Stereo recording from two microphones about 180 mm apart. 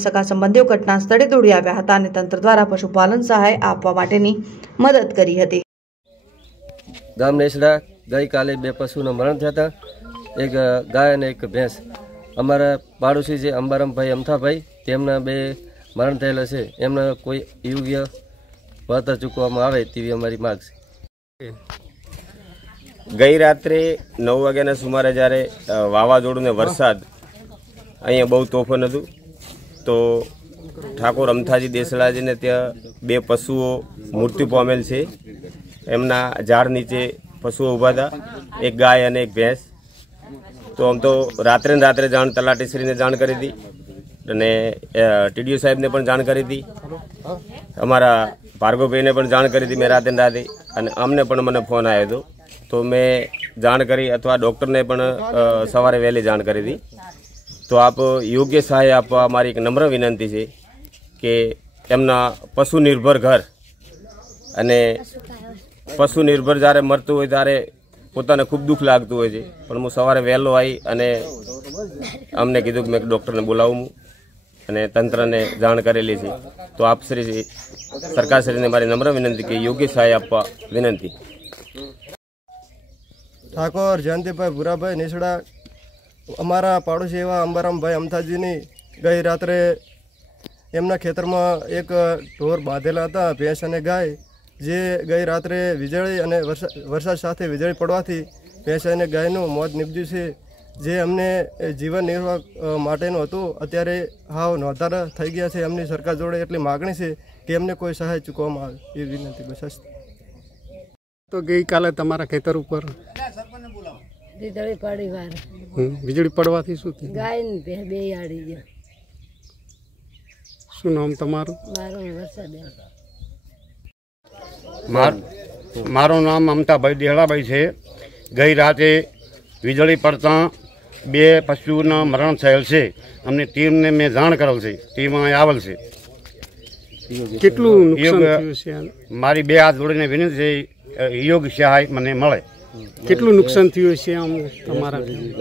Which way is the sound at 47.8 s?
5° right (ahead or behind).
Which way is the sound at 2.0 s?
25° right (ahead or behind).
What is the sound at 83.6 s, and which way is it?
Speech, centre (ahead or behind).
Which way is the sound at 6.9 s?
5° right (ahead or behind).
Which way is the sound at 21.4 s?
Centre (ahead or behind).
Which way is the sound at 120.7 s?
5° right (ahead or behind).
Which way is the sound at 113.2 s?
50° left (ahead or behind).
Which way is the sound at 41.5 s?
5° right (ahead or behind).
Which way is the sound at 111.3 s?
5° right (ahead or behind).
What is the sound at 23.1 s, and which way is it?
A man's voice, 5° right (ahead or behind).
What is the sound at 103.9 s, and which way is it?
A man's voice, centre (ahead or behind).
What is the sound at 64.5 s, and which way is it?
A man's voice, 5° right (ahead or behind).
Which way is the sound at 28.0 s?
5° right (ahead or behind).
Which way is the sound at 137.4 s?
Centre (ahead or behind).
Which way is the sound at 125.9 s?
Centre (ahead or behind).